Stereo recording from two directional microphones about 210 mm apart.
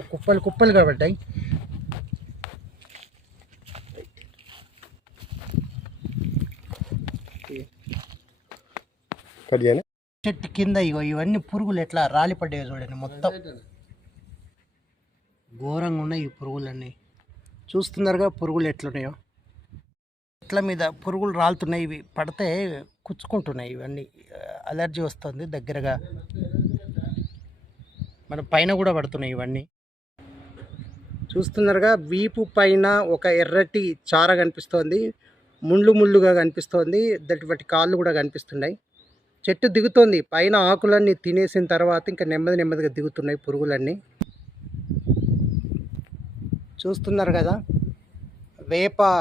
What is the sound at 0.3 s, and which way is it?
Speech, 50° right (ahead or behind).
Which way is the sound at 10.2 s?
5° left (ahead or behind).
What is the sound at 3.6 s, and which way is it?
Pig, 30° right (ahead or behind).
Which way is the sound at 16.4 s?
5° right (ahead or behind).